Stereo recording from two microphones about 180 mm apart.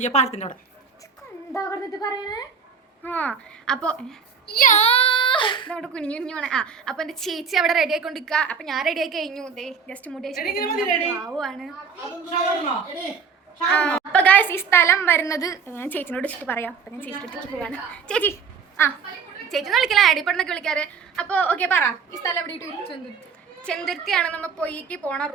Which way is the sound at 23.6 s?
5° left (ahead or behind).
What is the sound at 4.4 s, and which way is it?
A child's voice, 55° left (ahead or behind).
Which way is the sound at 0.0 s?
40° left (ahead or behind).